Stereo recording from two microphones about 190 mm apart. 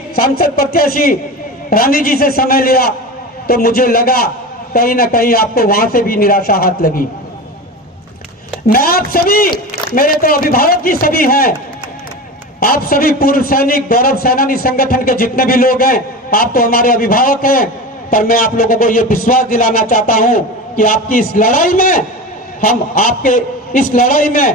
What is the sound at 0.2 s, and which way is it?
A man's voice, 50° left (ahead or behind).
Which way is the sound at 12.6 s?
50° left (ahead or behind).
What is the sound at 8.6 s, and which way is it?
A man's voice, 50° left (ahead or behind).